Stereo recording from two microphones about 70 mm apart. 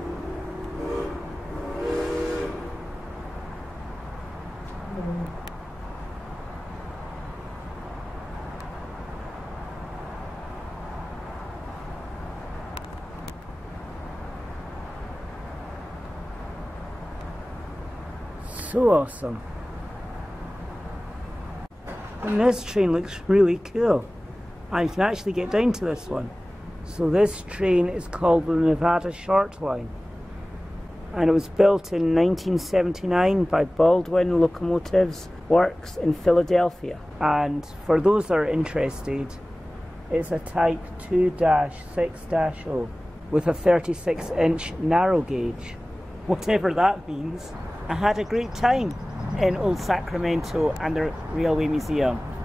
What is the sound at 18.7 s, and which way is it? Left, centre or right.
Speech, right.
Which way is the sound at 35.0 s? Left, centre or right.
Centre.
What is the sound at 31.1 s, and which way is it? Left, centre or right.
Speech, centre.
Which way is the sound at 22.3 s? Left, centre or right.
Centre.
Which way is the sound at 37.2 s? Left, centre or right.
Centre.